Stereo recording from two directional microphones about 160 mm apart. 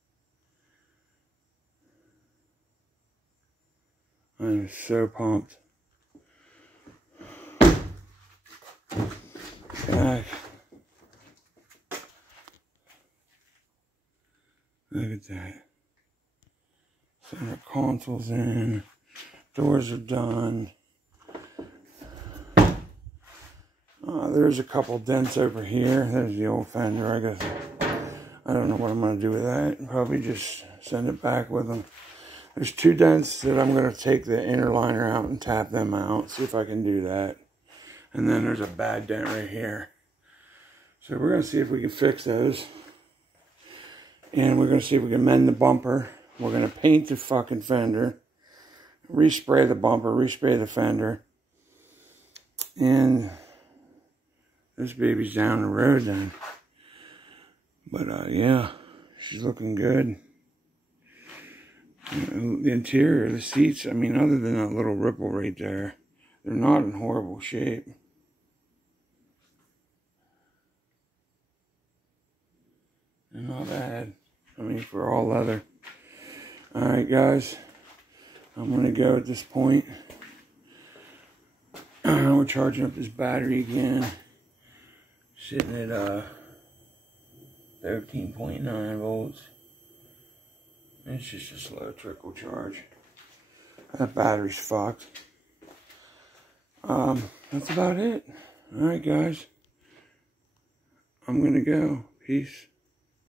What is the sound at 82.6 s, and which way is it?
Speech, 15° right (ahead or behind).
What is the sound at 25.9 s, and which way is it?
Speech, 15° right (ahead or behind).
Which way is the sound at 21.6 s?
20° right (ahead or behind).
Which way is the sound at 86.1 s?
10° right (ahead or behind).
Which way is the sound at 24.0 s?
25° right (ahead or behind).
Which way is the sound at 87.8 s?
10° right (ahead or behind).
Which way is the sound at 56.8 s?
35° right (ahead or behind).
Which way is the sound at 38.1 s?
Centre (ahead or behind).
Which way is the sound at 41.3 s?
20° right (ahead or behind).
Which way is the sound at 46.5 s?
30° right (ahead or behind).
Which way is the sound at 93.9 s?
25° right (ahead or behind).